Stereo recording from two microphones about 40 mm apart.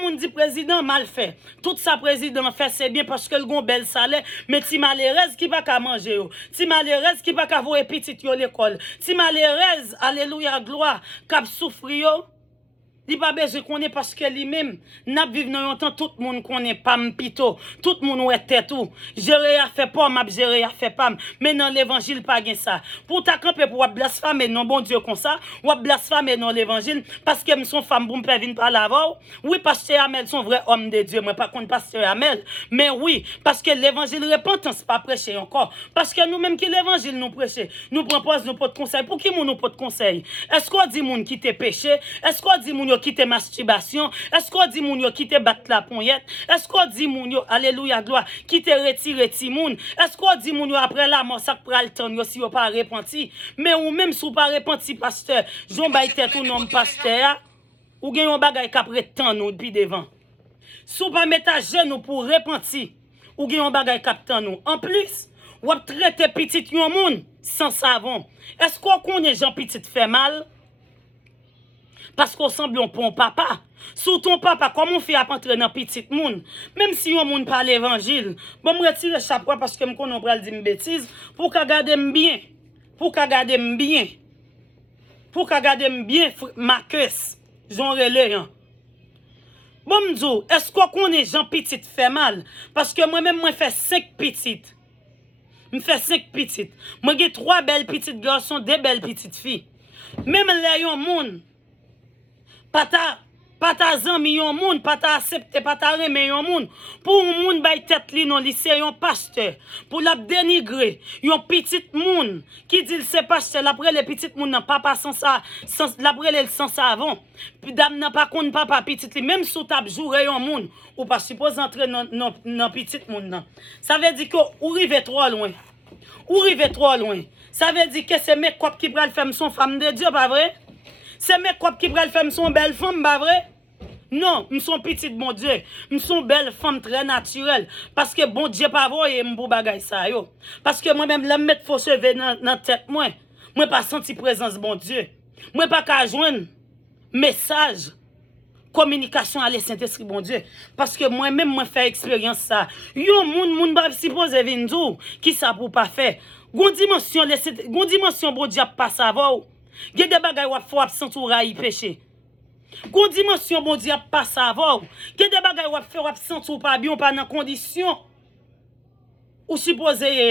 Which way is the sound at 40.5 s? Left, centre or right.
Right.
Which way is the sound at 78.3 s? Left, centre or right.
Right.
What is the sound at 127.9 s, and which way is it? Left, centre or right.
A man's voice, right.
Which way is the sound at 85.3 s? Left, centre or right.
Right.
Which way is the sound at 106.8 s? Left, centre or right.
Right.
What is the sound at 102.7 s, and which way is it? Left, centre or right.
A man's voice, right.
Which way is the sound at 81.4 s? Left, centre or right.
Right.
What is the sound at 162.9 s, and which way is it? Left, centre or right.
A woman's voice, right.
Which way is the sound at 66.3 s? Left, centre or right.
Right.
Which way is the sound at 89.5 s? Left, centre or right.
Right.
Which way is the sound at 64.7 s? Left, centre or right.
Left.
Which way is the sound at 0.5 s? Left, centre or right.
Right.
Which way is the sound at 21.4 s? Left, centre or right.
Right.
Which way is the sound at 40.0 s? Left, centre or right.
Centre.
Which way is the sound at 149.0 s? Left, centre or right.
Right.